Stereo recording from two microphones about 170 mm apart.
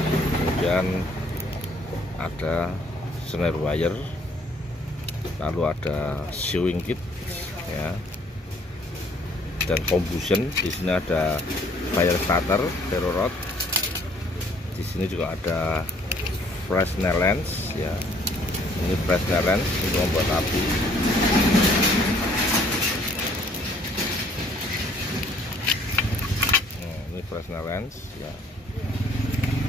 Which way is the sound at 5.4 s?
5° left (ahead or behind).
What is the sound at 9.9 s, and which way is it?
Speech, 10° left (ahead or behind).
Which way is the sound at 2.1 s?
5° left (ahead or behind).